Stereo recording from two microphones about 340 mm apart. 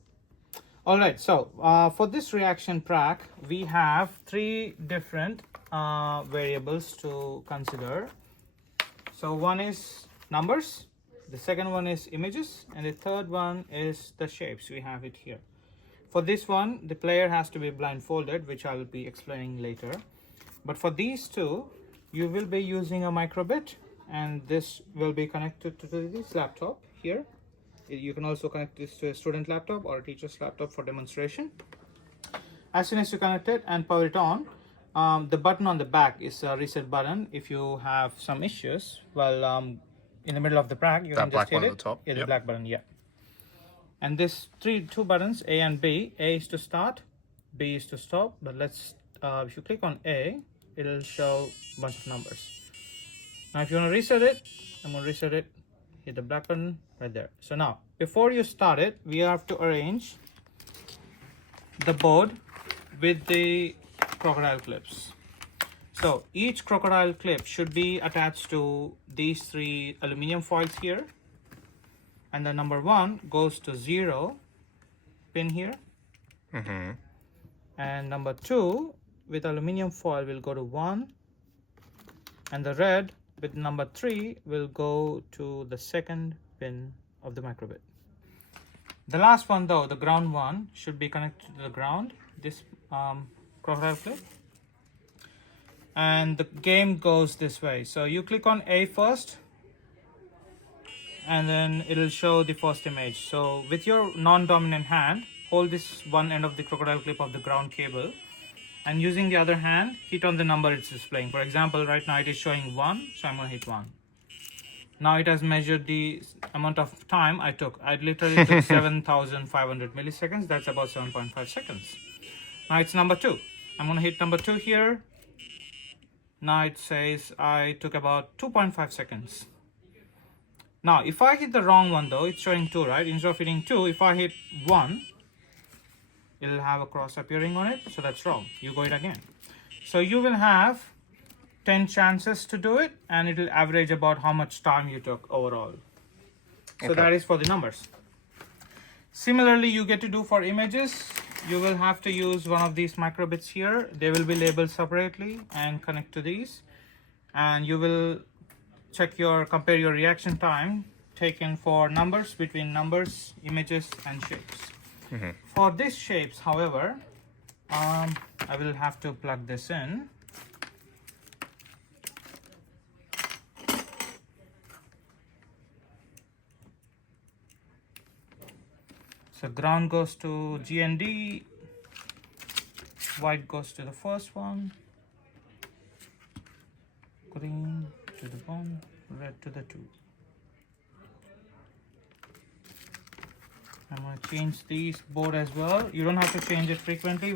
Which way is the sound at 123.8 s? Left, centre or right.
Centre.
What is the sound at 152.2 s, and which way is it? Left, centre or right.
Speech, centre.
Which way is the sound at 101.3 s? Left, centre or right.
Centre.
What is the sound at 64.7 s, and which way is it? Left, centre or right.
Speech, centre.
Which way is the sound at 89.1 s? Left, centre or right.
Centre.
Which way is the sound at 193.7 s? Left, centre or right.
Centre.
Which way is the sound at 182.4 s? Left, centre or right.
Centre.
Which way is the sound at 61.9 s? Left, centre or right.
Centre.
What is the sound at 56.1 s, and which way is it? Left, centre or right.
Speech, left.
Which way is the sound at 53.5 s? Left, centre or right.
Left.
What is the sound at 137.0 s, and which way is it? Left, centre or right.
Speech, centre.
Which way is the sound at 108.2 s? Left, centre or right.
Centre.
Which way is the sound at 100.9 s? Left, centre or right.
Centre.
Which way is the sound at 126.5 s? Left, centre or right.
Centre.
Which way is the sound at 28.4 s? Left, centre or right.
Centre.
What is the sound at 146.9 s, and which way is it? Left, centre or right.
Speech, left.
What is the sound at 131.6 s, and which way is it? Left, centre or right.
Speech, centre.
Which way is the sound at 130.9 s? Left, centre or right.
Centre.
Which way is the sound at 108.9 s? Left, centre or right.
Left.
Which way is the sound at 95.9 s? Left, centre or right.
Centre.